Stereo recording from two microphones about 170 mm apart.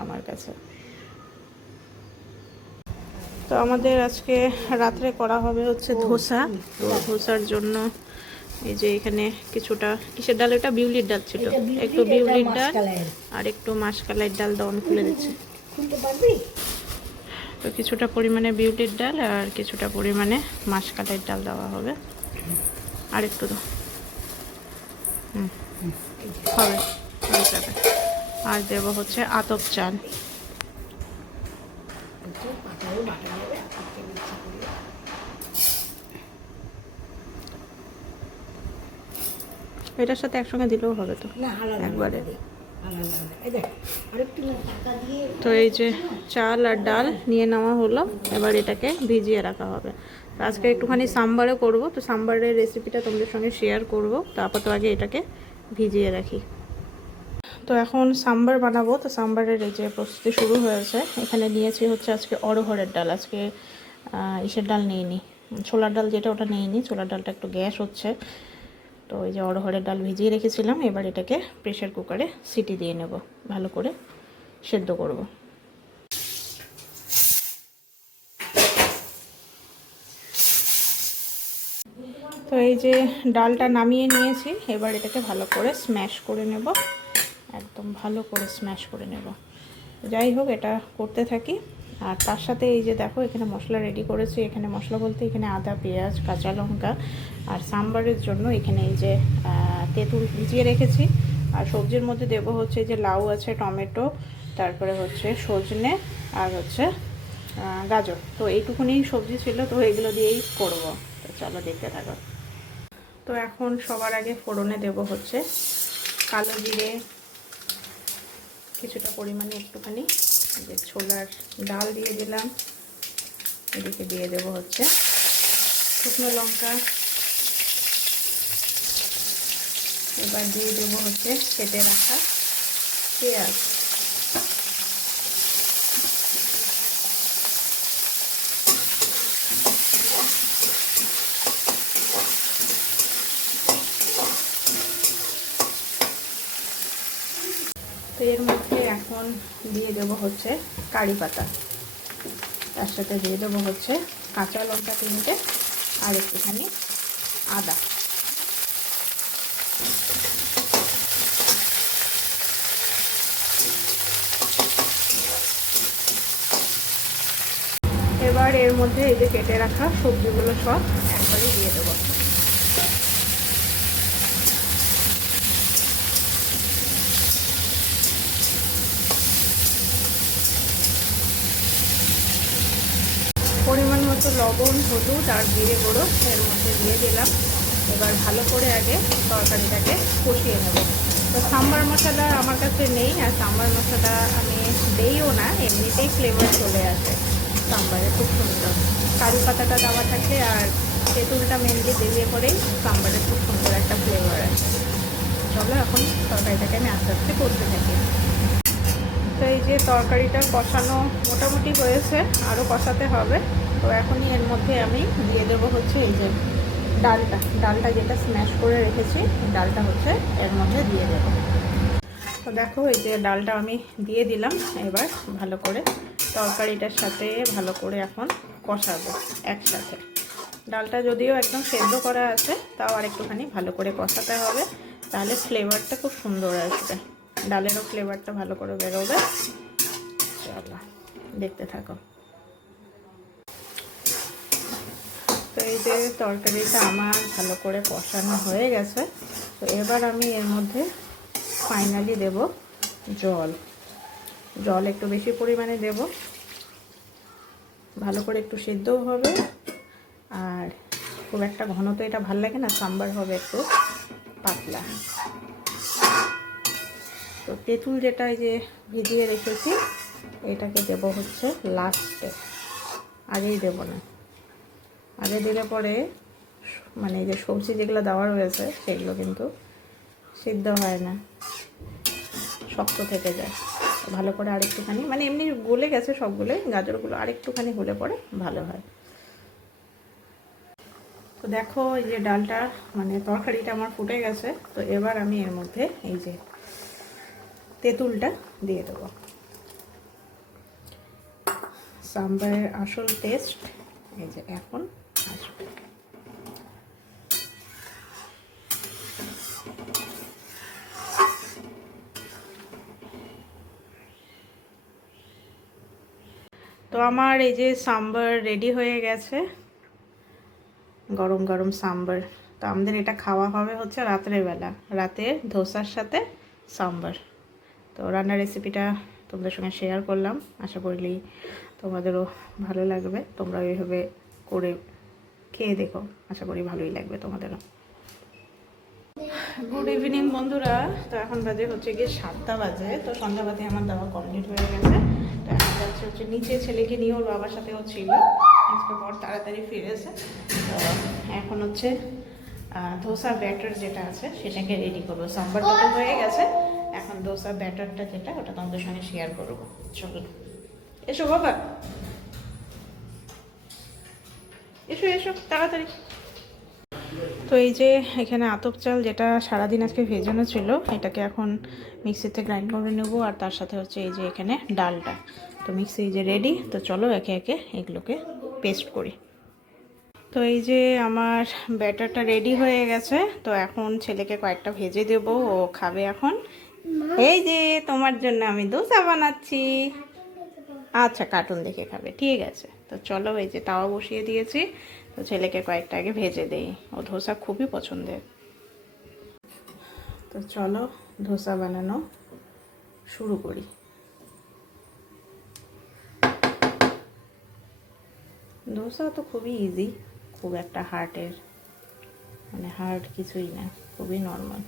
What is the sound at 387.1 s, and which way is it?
A woman's voice, 15° right (ahead or behind).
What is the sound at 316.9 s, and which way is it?
Speech, centre (ahead or behind).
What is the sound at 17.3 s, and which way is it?
Speech, centre (ahead or behind).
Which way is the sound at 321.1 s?
20° right (ahead or behind).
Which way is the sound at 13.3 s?
5° right (ahead or behind).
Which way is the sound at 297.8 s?
15° left (ahead or behind).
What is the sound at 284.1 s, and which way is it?
Speech, 15° left (ahead or behind).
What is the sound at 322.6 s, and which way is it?
A woman's voice, 20° right (ahead or behind).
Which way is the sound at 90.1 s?
Centre (ahead or behind).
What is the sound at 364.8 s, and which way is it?
A woman's voice, 10° right (ahead or behind).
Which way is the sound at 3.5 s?
5° right (ahead or behind).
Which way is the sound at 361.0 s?
Centre (ahead or behind).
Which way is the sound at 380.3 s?
5° right (ahead or behind).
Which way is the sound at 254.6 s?
15° left (ahead or behind).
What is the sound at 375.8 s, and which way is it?
A woman's voice, 20° right (ahead or behind).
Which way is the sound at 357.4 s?
5° right (ahead or behind).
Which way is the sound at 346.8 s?
Centre (ahead or behind).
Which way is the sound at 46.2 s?
Centre (ahead or behind).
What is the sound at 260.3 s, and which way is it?
Speech, 15° left (ahead or behind).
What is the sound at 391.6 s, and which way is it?
A woman's voice, 20° right (ahead or behind).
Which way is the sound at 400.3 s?
20° left (ahead or behind).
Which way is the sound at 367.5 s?
Centre (ahead or behind).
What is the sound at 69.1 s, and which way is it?
Dishes, centre (ahead or behind).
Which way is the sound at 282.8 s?
10° left (ahead or behind).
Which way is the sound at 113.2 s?
10° left (ahead or behind).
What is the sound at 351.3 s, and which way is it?
A woman's voice, centre (ahead or behind).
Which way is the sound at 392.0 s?
5° right (ahead or behind).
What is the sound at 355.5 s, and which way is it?
A woman's voice, 5° right (ahead or behind).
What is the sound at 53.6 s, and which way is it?
A woman's voice, centre (ahead or behind).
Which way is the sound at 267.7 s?
15° left (ahead or behind).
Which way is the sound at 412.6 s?
10° left (ahead or behind).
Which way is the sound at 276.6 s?
15° left (ahead or behind).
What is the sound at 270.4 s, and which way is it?
Speech, 20° left (ahead or behind).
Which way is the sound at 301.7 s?
20° left (ahead or behind).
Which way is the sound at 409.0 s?
10° left (ahead or behind).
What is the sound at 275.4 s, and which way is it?
Speech, 15° left (ahead or behind).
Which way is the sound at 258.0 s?
25° left (ahead or behind).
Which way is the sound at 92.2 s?
10° left (ahead or behind).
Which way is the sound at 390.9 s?
20° right (ahead or behind).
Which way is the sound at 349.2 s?
Centre (ahead or behind).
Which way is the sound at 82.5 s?
Centre (ahead or behind).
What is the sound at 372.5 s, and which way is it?
A woman's voice, 20° right (ahead or behind).